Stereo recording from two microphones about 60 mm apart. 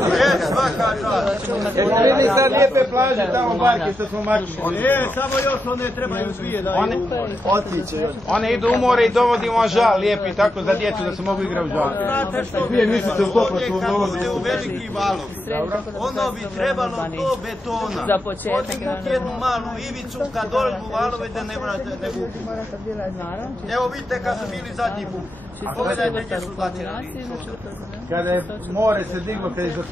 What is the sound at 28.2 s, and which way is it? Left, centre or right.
Speech, right.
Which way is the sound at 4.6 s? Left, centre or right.
Left.